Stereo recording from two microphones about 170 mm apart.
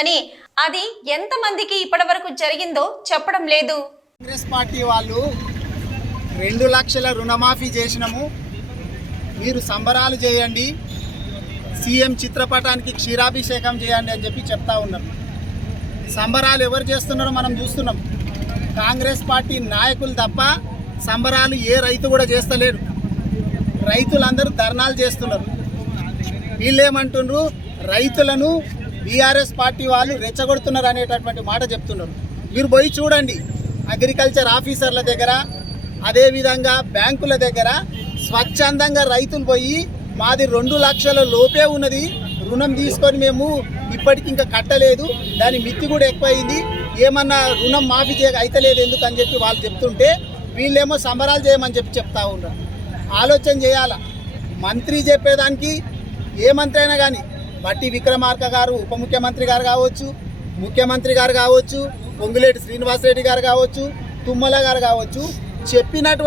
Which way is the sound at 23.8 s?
15° left (ahead or behind).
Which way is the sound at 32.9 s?
10° left (ahead or behind).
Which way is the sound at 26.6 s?
15° left (ahead or behind).